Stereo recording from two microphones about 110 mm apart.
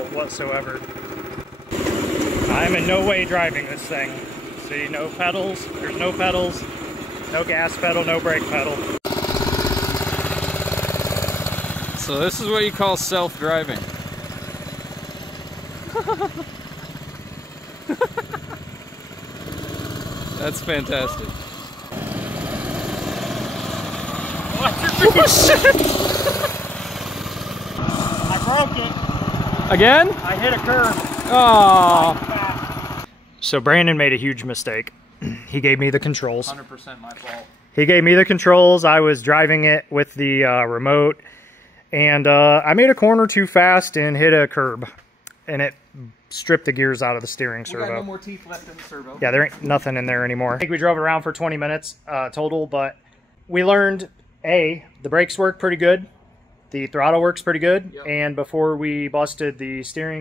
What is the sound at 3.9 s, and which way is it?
Speech, 20° left (ahead or behind).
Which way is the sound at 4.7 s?
Centre (ahead or behind).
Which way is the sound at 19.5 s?
40° left (ahead or behind).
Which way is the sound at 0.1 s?
30° left (ahead or behind).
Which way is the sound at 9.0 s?
35° left (ahead or behind).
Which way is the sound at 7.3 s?
30° left (ahead or behind).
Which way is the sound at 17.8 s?
Centre (ahead or behind).